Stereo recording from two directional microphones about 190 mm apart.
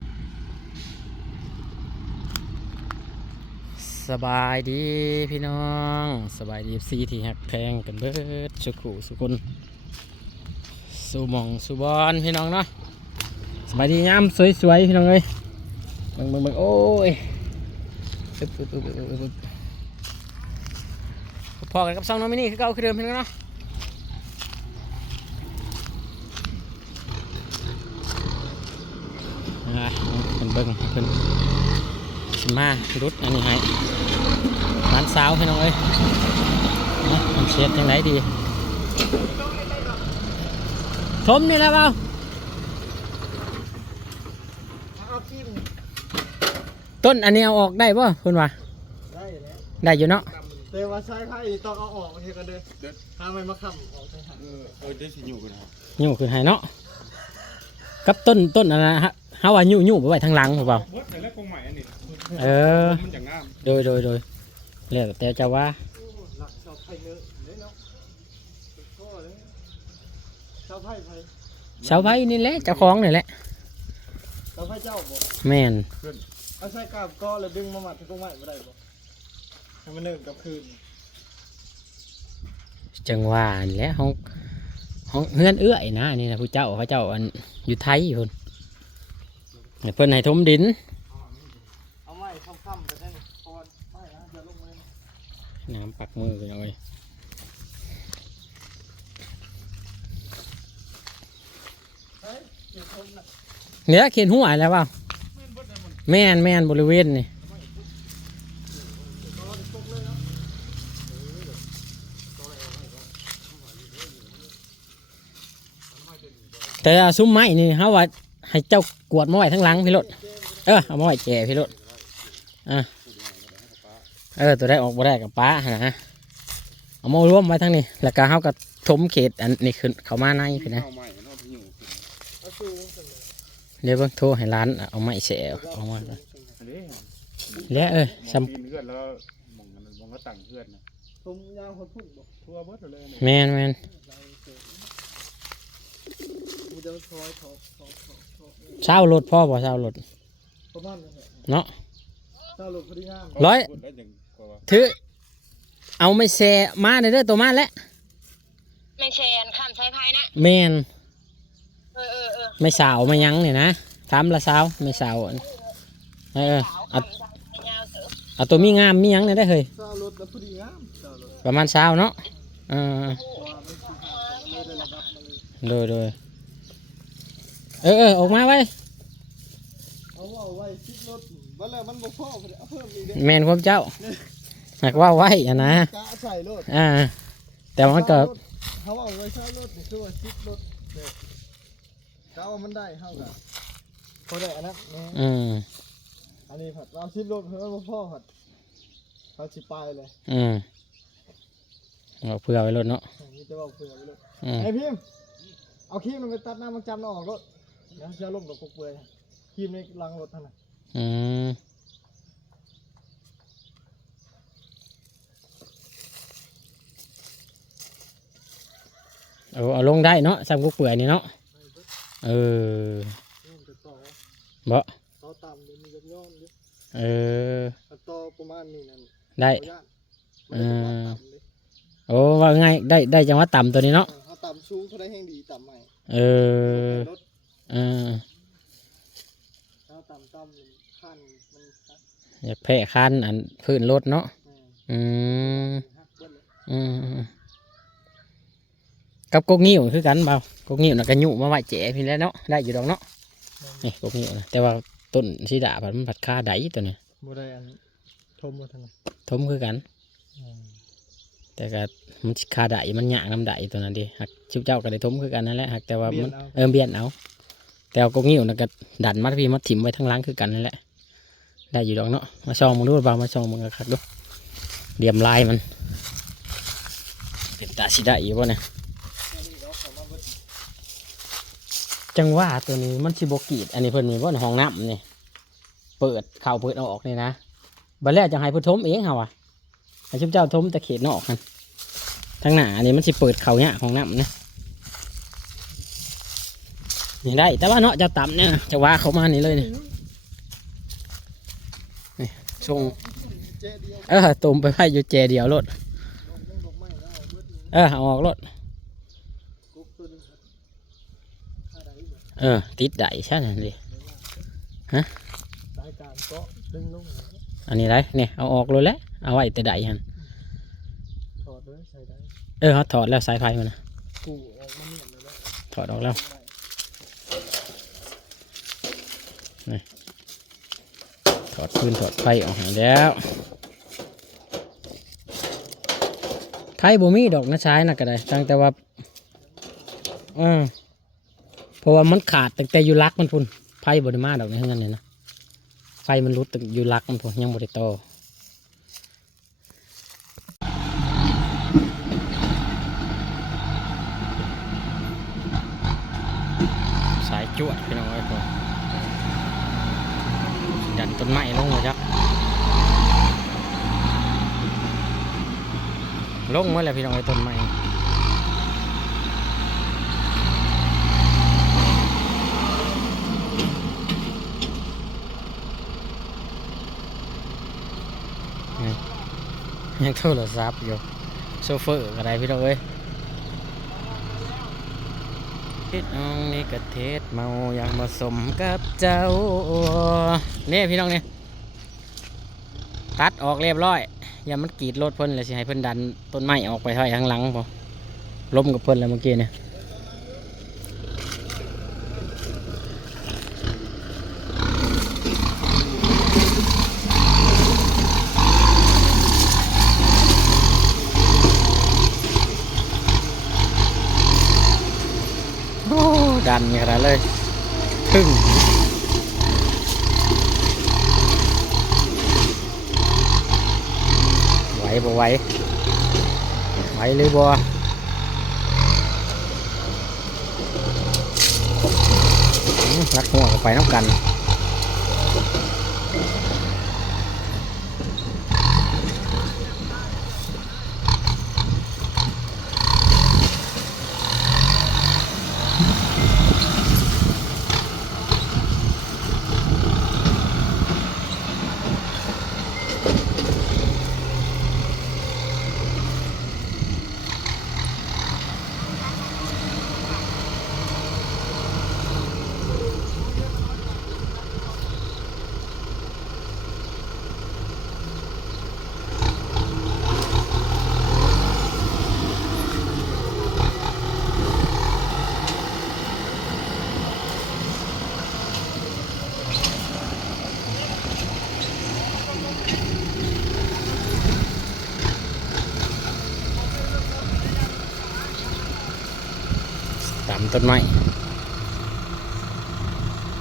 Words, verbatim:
สบายดีพี่น้องสบายดีซีที่หักแพงกันเบิดสุขุสุกุลสุมองสุบอนพี่น้องเนาะสบายดีย้ำสวยๆพี่น้องเลยมึงมึงมึงโอ้ยอึ๊บอึ๊บอึ๊บอึ๊บอึ๊บพอกันกับซองน้องมินี่คือเก่าคือเดิมพี่น้องเนาะอ่าเป็นเบิ้งเป็นมารุดอันนี้ให้ร้านสาวพี่น้องเอ้ยนะทำเสียดยังไงดีทมนี่แล้วเปล่าต้นอันนี้เอาออกได้ป่ะคุณวะได้แล้วได้อยู่เนาะแต่ว่าใช้ไผ่ต้องเอาออกเท่ากันเด้อถ้าไม่มาค้ำออกใช่ไหมเออเออได้สิอยู่กันครับอยู่คือไห้เนาะกับต้นต้นอะไรฮะเฮาว่ายู่ยู่ไปไว้ทางหลังเปล่าเออโดยโดยโดยเรียกแต่จะว่าเสาไฟนี่แหละเจ้าของนี่แหละเสาไฟเจ้าบ่แม่นเอาใส่กาบก็เลยดึงมาหมัดที่ตรงไม้ไม่ได้บ่ให้มันเนิ่งกับคืนจังหวะนี่แหละห้องห้องเฮือนเอื้อยนะนี่นะผู้เจ้าเขาเจ้าอันอยู่ไทยคนเพิ่นให้ถมดินน้ำปักมือไปหน่อยเนี่ยเขียนหัวแล้วเปล่าแม่นแม่นบริเวณนี่แต่ซุ้มไม้นี่เขาว่าให้เจ้ากวดมาไว้ทั้งหลังพี่รถเออเอามาไว้แก่พี่รถอ่ะเออตัวได้ออกมาได้กับป้านะเอามาร่วมไว้ทั้งนี้แล้วก็เขาก็ถมเขตอันนี้ขึ้นเขามาในพี่นะเดี๋ยวเพิ่งโทรให้ร้านเอาไม้เสียออกมาแล้วเออซ้ำแมนแมนเช่ารถพ่อบ่เช่ารถเนาะร้อยถือเอาไม่แช่มาในเรื่องตัวมาแล้วไม่แช่ข้ามใช้ไพ่นะแมนเออเออเออไม่สาวไม่ยั้งเนี่ยนะทำละสาวไม่สาวเออเอาเอาตัวมีงามมียั้งเนี่ยได้เลยประมาณสาวเนาะอ่าโดยโดยเออเออออกมาไว้แมนความเจ้าหากว่าไว้อะนะอ่าแต่มันก็เขาเอาไว้ใช้รถคือว่าชิดรถเขาเอามันได้เท่ากันพอได้อันนั้นอืมอันนี้ผัดเราชิดรถเพื่อพ่อผัดเขาชิปลายเลยอืมเอาเผื่อไว้รถเนาะนี่จะเอาเผื่อไว้รถไอ้พิมเอาขี้มันไปตัดน้ำมันจำออกรถแล้วเชื่อลมดอกกุ๊กเปื่อยขี้ในรังรถท่านน่ะอืมเอาเอาลงได้เนาะซ้ำกุ๊กเปื่อยนี่เนาะเออบ่เออได้เออโอ้ว่าไงได้ได้จังหวะต่ำตัวนี้เนาะต่ำสูงเขาได้แห้งดีต่ำใหม่เออเอออยากแพ้คันอันพื้นรถเนาะอืมอืม กับกกงิ้วคือกันเบากกงิ้วน่ะกระยุมาไว้แจ๋พี่แล้วเนาะได้อยู่ดอกเนาะนี่กกงิ้วนะแต่ว่าต้นสีดาผัดมันผัดคาได้ตัวนี้บ่ได้อันทมบ่ทันทมคือกันแต่ก็มันคาได้มันหยางน้ำได้ตัวนั้นดิหักชิบเจ้าก็ได้ทมคือกันนั่นแหละหักแต่ว่ามันเออเบียนเอาแต่เอากกงิ้วน่ะก็ดันมัดพี่มัดถิ่มไว้ทั้งหลังคือกันนั่นแหละได้อยู่ดอกเนาะมาช่องมึงดูเบามาช่องมึงคักดูเดี่ยมลายมันเป็นตาสีได้อยู่ป่ะเนี่ยจังว่าตัวนี้มันชิบกีดอันนี้เพิ่นมีว่าห้องน้ำนี่เปิดเข่าเปิดออกนี่นะบัดแรกจะให้ผู้ทมเองเหรอวะให้ชิบเจ้าทมตะเขียนออกกันทั้งหน้าอันนี้มันชิเปิดเข่าเนี่ยห้องน้ำนะนี่ได้แต่ว่าเนาะจะต่ำเนี่ยจะว่าเขามานี่เลยนี่นี่ชงเออตุ่มไปให้อยู่เจเดียวรถเออเอาออกรถเออติดได้ใช่ไหมดิฮะอันนี้ได้เนี่ยเอาออกเลยแหละเอาไว้แต่ได้ฮันเออเขาถอดแล้วสายไฟมันนะถอดออกแล้วนี่ถอดพื้นถอดไฟออกแล้วไข่บ่มีดอกนะใช้นะก็ได้ตั้งแต่ว่าอืมเพราะว่ามันขาดตั้งแต่อยู่รักมันพุ่นไฟบริมาดอกนี้ทั้งนั้นเลยนะไฟมันรุดตั้งอยู่รักมันพุ่นยังบริโตสายจวดพี่น้องไอ้คนดันต้นไม้ลงเลยครับลงเมื่อไรพี่น้องไอ้ต้นไม้ยังโทรศัพท์อยู่โซเฟอร์อะไรพี่น้องเอ้ยน้องนี่กระเทศเมาอยากมาสมกับเจ้าเนี่ยพี่น้องเนี่ยตัดออกเรียบร้อยอย่ามันกรีดรถเพิ่นเลยสิให้เพิ่นดันต้นไม้ออกไปให้ข้างหลังพอล้มกับเพิ่นแล้วเมื่อกี้เนี่ยดันขนาดเลยถึงไหวบ่ไหวไหวหรือบ่รักหัวกับไปน้ำกันต้นไม้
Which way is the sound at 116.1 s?
5° left (ahead or behind).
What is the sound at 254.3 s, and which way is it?
Speech, 35° left (ahead or behind).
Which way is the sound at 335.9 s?
25° left (ahead or behind).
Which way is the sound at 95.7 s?
35° left (ahead or behind).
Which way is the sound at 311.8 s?
25° left (ahead or behind).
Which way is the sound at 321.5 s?
25° left (ahead or behind).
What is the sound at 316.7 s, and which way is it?
Speech, 15° left (ahead or behind).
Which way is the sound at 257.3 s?
50° left (ahead or behind).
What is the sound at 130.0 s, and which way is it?
Speech, 15° left (ahead or behind).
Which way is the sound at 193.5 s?
5° left (ahead or behind).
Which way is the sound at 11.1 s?
40° left (ahead or behind).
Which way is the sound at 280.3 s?
40° left (ahead or behind).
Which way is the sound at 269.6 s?
40° left (ahead or behind).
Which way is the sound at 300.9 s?
25° right (ahead or behind).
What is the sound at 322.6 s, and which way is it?
Speech, 35° left (ahead or behind).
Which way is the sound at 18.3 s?
45° left (ahead or behind).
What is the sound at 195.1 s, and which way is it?
Speech, 30° left (ahead or behind).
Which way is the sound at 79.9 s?
35° left (ahead or behind).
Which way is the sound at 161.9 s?
60° left (ahead or behind).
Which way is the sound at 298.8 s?
20° left (ahead or behind).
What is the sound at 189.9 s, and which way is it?
Speech, 50° left (ahead or behind).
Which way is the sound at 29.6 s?
35° left (ahead or behind).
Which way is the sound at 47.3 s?
20° left (ahead or behind).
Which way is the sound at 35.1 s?
30° left (ahead or behind).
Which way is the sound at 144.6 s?
5° left (ahead or behind).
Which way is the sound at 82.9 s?
20° left (ahead or behind).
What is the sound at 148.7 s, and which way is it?
Speech, 35° left (ahead or behind).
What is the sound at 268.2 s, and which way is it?
Speech, 35° left (ahead or behind).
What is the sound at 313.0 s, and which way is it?
Speech, 35° left (ahead or behind).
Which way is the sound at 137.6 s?
35° left (ahead or behind).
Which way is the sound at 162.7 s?
30° left (ahead or behind).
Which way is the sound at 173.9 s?
50° left (ahead or behind).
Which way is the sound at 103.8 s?
25° left (ahead or behind).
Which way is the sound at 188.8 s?
55° left (ahead or behind).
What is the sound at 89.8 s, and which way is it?
Speech, 35° left (ahead or behind).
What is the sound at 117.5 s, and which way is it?
Speech, 35° left (ahead or behind).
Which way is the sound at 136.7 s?
30° left (ahead or behind).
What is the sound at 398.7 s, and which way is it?
Speech, 20° right (ahead or behind).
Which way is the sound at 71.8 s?
35° left (ahead or behind).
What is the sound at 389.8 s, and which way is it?
Speech, 5° left (ahead or behind).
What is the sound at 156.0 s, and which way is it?
Speech, 15° left (ahead or behind).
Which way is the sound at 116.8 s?
30° left (ahead or behind).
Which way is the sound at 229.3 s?
40° left (ahead or behind).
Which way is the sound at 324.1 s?
Centre (ahead or behind).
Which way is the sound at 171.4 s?
20° left (ahead or behind).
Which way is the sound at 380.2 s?
20° left (ahead or behind).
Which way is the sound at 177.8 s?
40° left (ahead or behind).